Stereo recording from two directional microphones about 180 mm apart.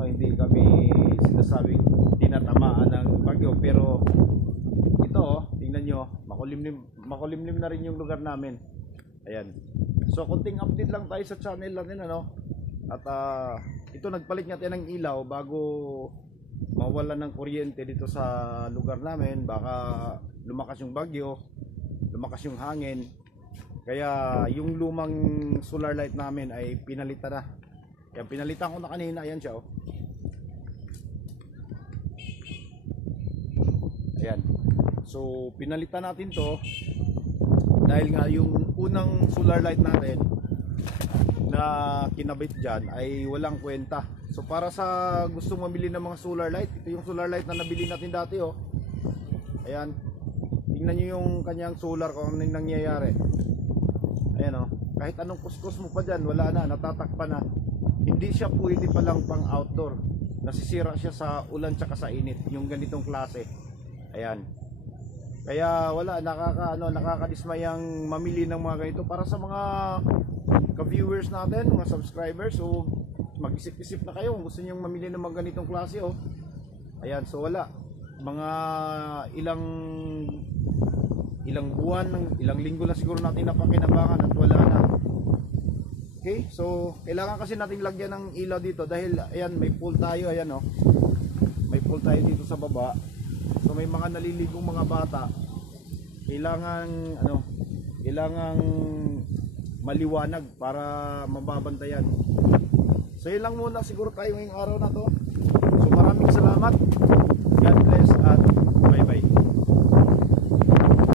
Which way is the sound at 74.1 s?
5° left (ahead or behind).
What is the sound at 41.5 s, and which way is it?
Speech, 5° left (ahead or behind).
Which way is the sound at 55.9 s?
5° left (ahead or behind).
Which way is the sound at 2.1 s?
5° left (ahead or behind).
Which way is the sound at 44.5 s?
5° left (ahead or behind).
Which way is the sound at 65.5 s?
Centre (ahead or behind).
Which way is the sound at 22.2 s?
5° left (ahead or behind).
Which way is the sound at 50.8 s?
5° left (ahead or behind).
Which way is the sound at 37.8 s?
Centre (ahead or behind).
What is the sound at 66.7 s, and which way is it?
Speech, 5° left (ahead or behind).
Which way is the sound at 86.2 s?
10° left (ahead or behind).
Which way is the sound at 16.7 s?
5° left (ahead or behind).